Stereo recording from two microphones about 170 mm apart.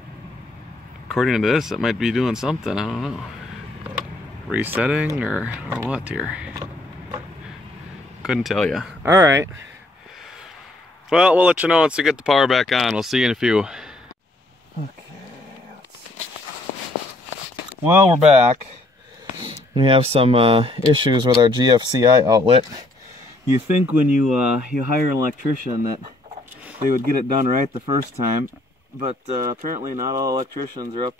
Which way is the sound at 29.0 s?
50° right (ahead or behind).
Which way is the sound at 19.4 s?
30° right (ahead or behind).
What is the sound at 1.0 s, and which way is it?
Speech, centre (ahead or behind).